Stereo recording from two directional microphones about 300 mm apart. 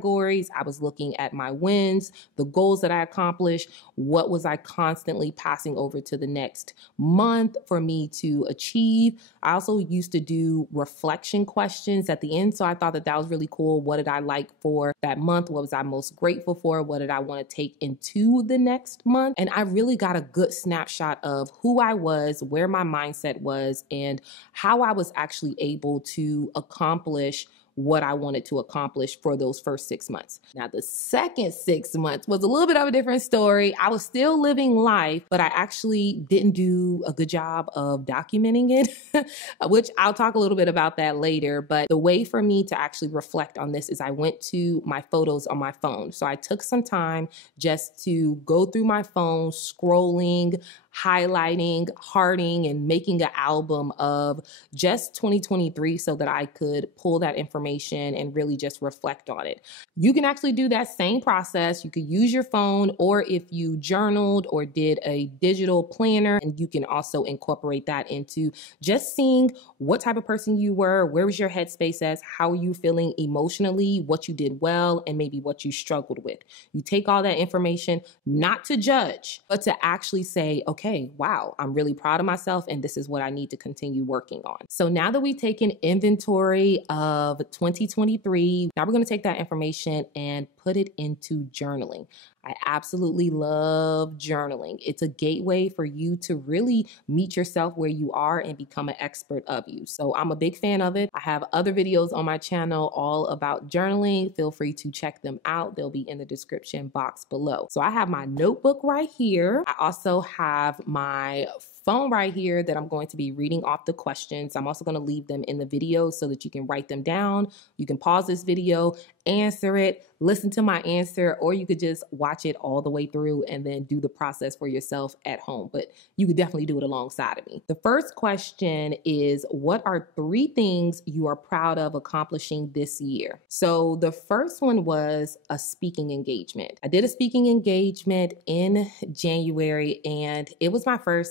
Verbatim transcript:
categories. I was looking at my wins, the goals that I accomplished, what was I constantly passing over to the next month for me to achieve. I also used to do reflection questions at the end, so I thought that that was really cool. What did I like for that month? What was I most grateful for? What did I want to take into the next month? And I really got a good snapshot of who I was, where my mindset was, and how I was actually able to accomplish what I wanted to accomplish for those first six months. Now, the second six months was a little bit of a different story. I was still living life, but I actually didn't do a good job of documenting it, which I'll talk a little bit about that later. But the way for me to actually reflect on this is I went to my photos on my phone. So I took some time just to go through my phone, scrolling, highlighting, hearting, and making an album of just twenty twenty-three so that I could pull that information and really just reflect on it. You can actually do that same process. You could use your phone, or if you journaled or did a digital planner, and you can also incorporate that into just seeing what type of person you were, where was your headspace at, how are you feeling emotionally, what you did well, and maybe what you struggled with. You take all that information, not to judge, but to actually say, okay, Okay, wow, I'm really proud of myself and this is what I need to continue working on. So now that we've taken inventory of twenty twenty-three, now we're going to take that information and put it into journaling. I absolutely love journaling. It's a gateway for you to really meet yourself where you are and become an expert of you. So I'm a big fan of it. I have other videos on my channel all about journaling. Feel free to check them out. They'll be in the description box below. So I have my notebook right here. I also have my phone right here that I'm going to be reading off the questions. I'm also going to leave them in the video so that you can write them down. You can pause this video, answer it, listen to my answer, or you could just watch it all the way through and then do the process for yourself at home. But you could definitely do it alongside of me. The first question is, what are three things you are proud of accomplishing this year? So the first one was a speaking engagement. I did a speaking engagement in January, and it was my first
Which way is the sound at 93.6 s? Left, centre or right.
Centre.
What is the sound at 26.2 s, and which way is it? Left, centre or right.
Speech, left.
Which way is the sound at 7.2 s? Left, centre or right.
Centre.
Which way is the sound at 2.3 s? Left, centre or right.
Left.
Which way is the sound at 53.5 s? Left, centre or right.
Left.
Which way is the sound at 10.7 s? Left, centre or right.
Left.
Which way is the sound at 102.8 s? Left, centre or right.
Left.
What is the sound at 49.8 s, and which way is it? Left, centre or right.
Speech, left.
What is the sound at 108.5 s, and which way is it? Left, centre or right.
Speech, left.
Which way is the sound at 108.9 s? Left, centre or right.
Centre.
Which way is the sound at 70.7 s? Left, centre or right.
Centre.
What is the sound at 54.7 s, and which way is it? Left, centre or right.
Speech, centre.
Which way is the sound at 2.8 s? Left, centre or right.
Centre.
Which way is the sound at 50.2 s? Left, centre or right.
Centre.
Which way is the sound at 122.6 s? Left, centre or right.
Left.